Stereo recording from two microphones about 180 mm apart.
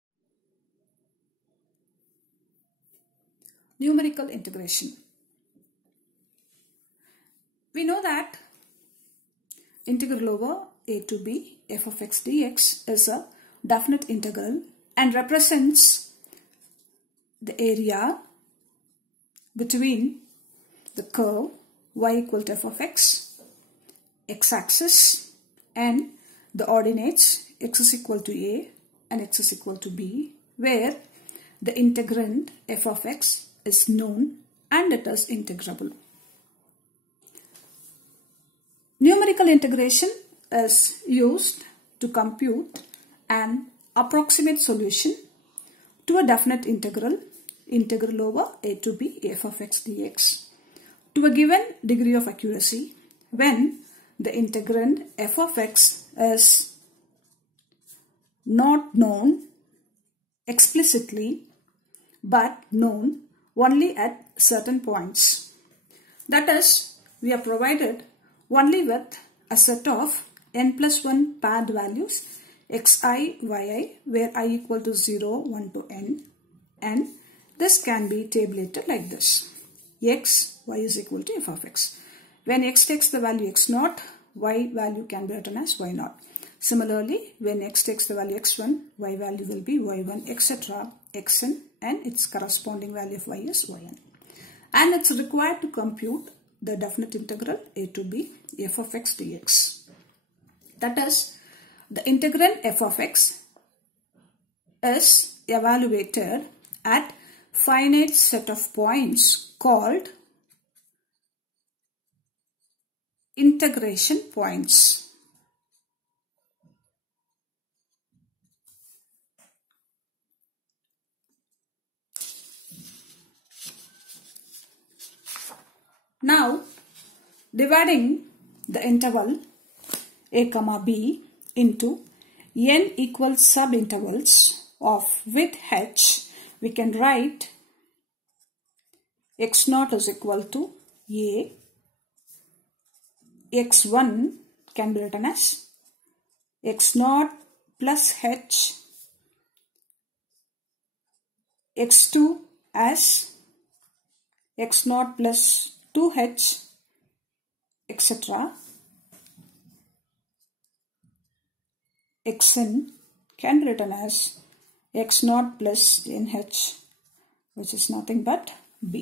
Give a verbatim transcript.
Numerical integration. We know that integral over a to b f of x dx is a definite integral and represents the area between the curve y equal to f of x, x-axis, and the ordinates x is equal to a and x is equal to b, where the integrand f of x is known and it is integrable. Numerical integration is used to compute an approximate solution to a definite integral, integral over a to b f of x dx, to a given degree of accuracy when the integrand f of x is not known explicitly but known only at certain points. That is, we are provided only with a set of n plus one paired values xi, yi, where I equal to zero, one to n, and this can be tabulated like this. X, y is equal to f of x. When x takes the value x naught, y value can be written as y naught. Similarly, when x takes the value x one, y value will be y one, et cetera, xn, and its corresponding value of y is yn. And it's required to compute the definite integral a to b f of x dx. That is, the integrand f of x is evaluated at finite set of points called integration points. Now, dividing the interval a comma b into n equal subintervals of width h, we can write x naught is equal to a, x one can be written as x naught plus h, x two as x naught plus two h, et cetera. Xn can be written as x naught plus nh, which is nothing but b.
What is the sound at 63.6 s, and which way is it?
A woman's voice, 50° left (ahead or behind).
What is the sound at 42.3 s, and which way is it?
Speech, 55° left (ahead or behind).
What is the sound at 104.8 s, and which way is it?
A woman's voice, 50° left (ahead or behind).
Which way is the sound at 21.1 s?
50° left (ahead or behind).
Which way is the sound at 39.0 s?
45° left (ahead or behind).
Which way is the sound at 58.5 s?
50° left (ahead or behind).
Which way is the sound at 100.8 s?
60° left (ahead or behind).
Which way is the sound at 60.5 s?
45° left (ahead or behind).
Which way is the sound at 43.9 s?
55° left (ahead or behind).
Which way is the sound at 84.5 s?
55° left (ahead or behind).